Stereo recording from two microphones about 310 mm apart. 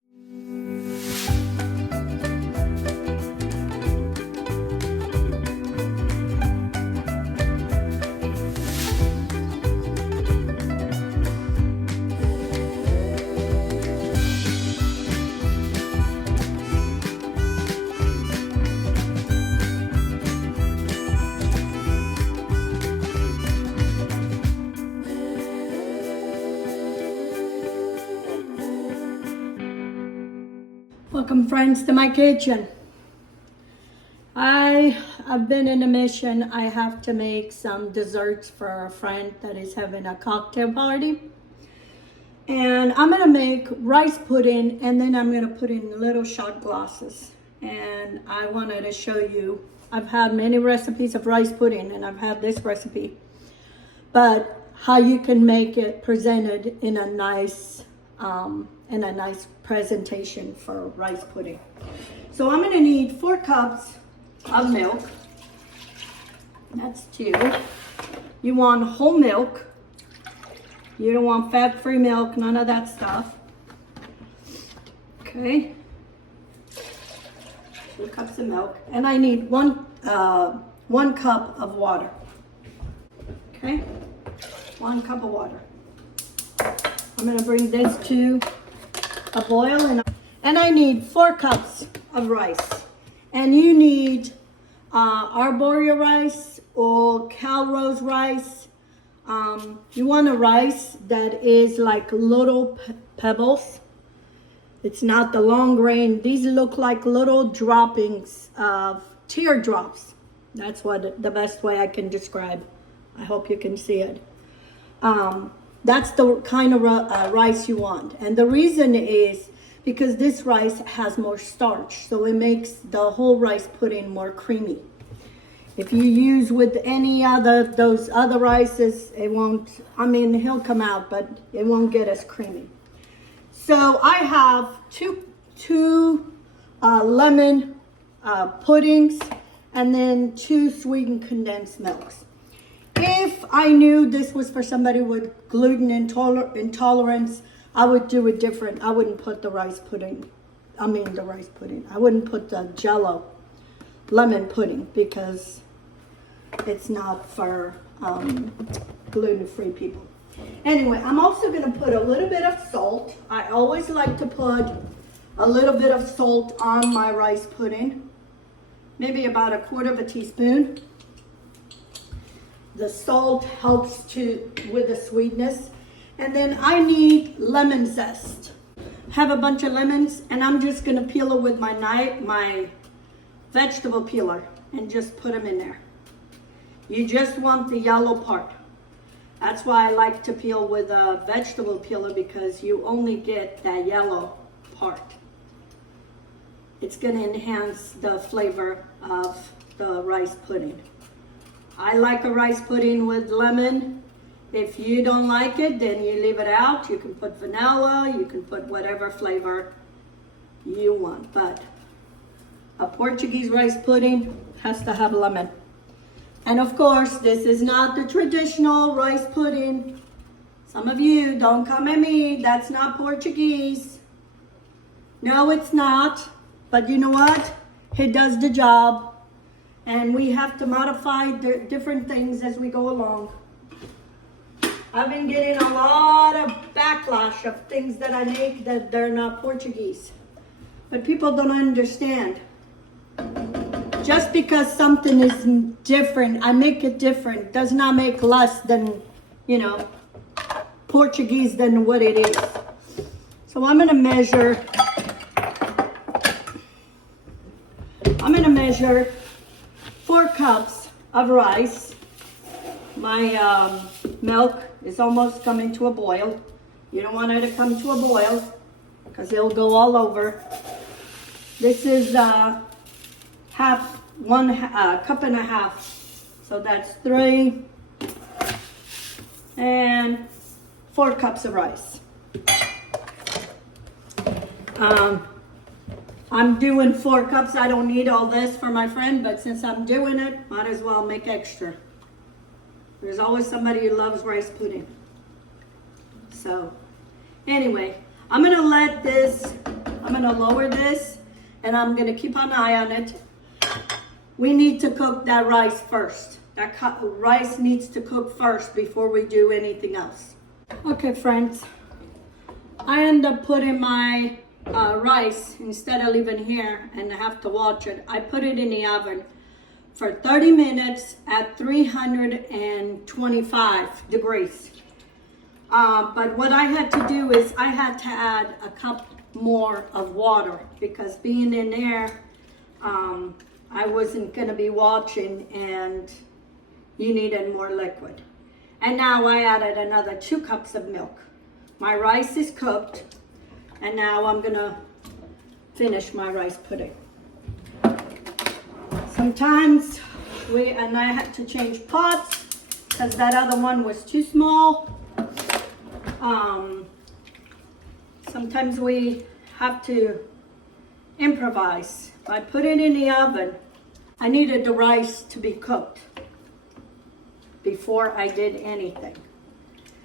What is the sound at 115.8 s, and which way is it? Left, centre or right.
A woman's voice, right.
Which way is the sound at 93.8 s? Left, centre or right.
Right.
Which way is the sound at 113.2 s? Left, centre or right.
Right.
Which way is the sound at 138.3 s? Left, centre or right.
Right.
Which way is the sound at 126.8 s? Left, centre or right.
Right.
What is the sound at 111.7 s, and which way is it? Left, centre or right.
Speech, centre.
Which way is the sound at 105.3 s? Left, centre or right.
Right.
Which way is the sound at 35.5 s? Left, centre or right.
Right.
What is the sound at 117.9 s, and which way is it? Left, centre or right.
A woman's voice, right.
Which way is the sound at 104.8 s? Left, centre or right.
Right.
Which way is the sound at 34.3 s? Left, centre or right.
Right.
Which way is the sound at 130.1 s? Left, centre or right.
Centre.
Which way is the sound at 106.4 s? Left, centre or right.
Right.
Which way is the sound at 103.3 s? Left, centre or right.
Centre.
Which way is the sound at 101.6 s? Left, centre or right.
Centre.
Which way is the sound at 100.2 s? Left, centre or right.
Right.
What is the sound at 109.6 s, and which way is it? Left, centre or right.
A woman's voice, right.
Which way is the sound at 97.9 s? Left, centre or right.
Right.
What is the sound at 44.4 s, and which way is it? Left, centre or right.
A woman's voice, right.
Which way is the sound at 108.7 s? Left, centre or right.
Right.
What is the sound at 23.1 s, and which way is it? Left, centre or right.
Music, centre.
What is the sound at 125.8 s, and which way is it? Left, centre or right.
Speech, centre.